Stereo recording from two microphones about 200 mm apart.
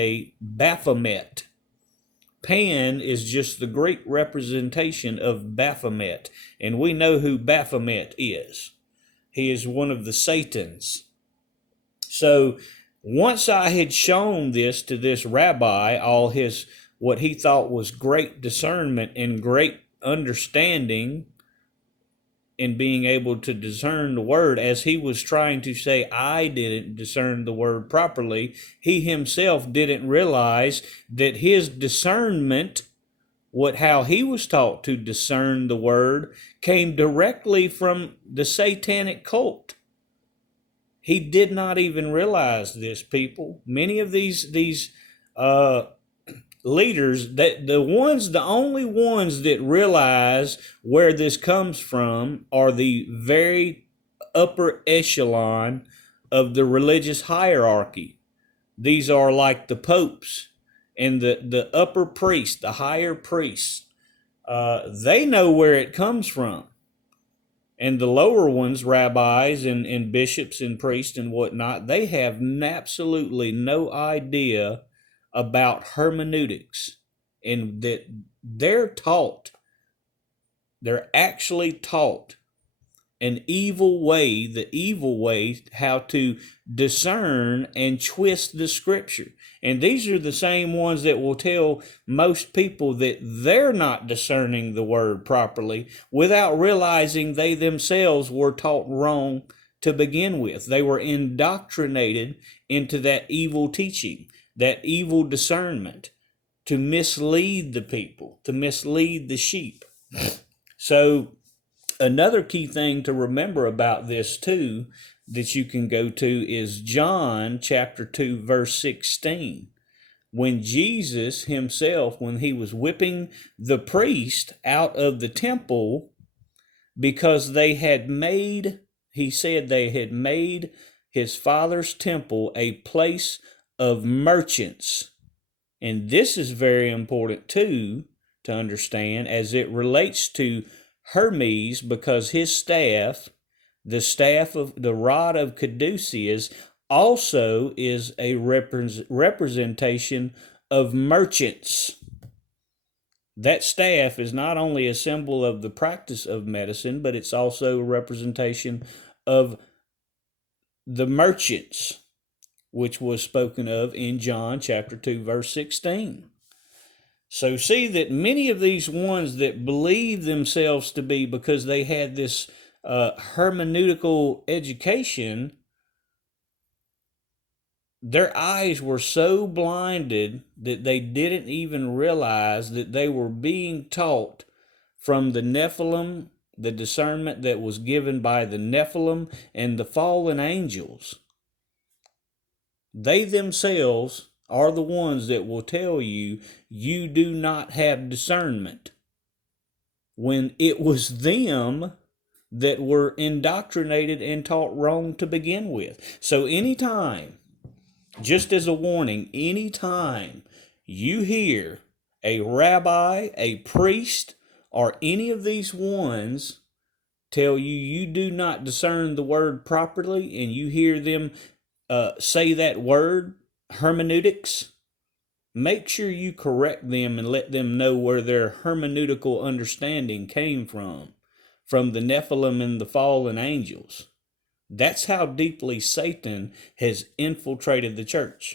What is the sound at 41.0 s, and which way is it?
Speech, 25° left (ahead or behind).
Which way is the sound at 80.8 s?
25° left (ahead or behind).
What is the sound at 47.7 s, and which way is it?
Speech, 25° left (ahead or behind).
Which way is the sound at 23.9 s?
25° left (ahead or behind).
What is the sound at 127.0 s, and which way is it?
Speech, 30° left (ahead or behind).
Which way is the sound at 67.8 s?
30° left (ahead or behind).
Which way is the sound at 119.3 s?
30° left (ahead or behind).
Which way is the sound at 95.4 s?
30° left (ahead or behind).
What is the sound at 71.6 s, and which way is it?
Speech, 30° left (ahead or behind).